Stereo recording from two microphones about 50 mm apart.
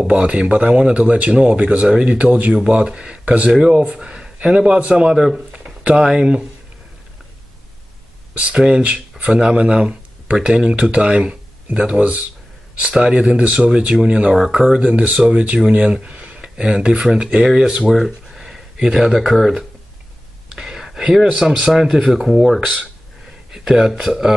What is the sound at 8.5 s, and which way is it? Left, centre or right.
A man's voice, centre.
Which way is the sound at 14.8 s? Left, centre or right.
Right.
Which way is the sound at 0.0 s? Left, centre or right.
Centre.